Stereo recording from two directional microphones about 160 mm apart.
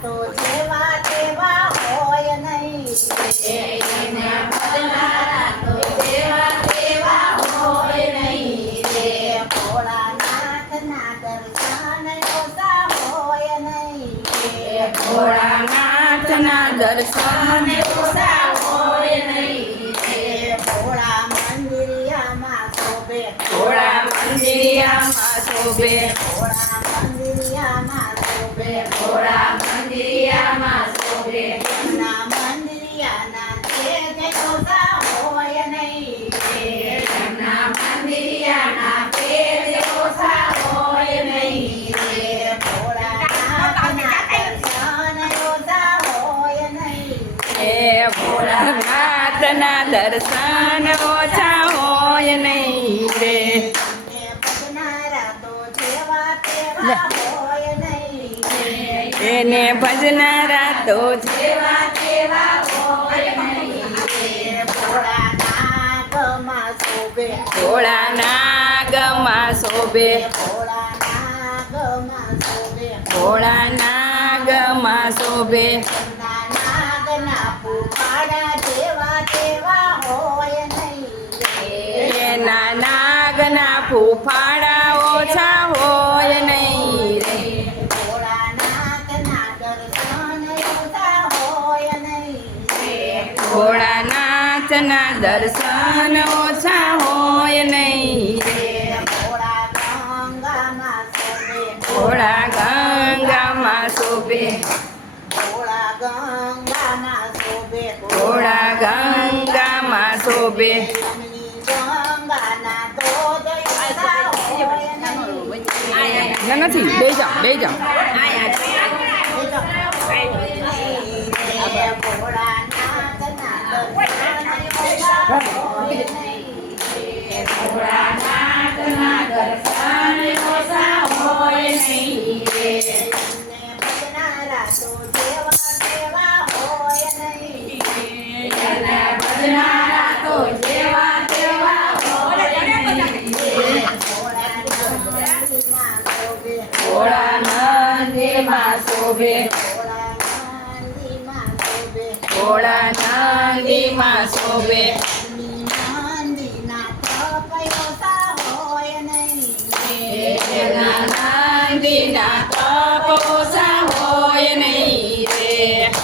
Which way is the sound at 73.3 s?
20° right (ahead or behind).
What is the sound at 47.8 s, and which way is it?
Singing, 20° left (ahead or behind).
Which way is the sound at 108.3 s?
15° right (ahead or behind).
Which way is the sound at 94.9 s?
5° right (ahead or behind).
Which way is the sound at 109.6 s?
10° right (ahead or behind).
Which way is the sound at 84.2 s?
15° right (ahead or behind).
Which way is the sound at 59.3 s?
Centre (ahead or behind).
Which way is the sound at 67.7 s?
10° right (ahead or behind).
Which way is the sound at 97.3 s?
10° right (ahead or behind).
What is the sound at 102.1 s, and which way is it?
Music, 5° right (ahead or behind).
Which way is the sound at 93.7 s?
5° right (ahead or behind).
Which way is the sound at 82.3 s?
15° right (ahead or behind).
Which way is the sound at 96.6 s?
15° right (ahead or behind).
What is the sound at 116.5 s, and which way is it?
A woman's voice, 20° right (ahead or behind).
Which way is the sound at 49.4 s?
5° left (ahead or behind).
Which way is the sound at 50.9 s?
10° right (ahead or behind).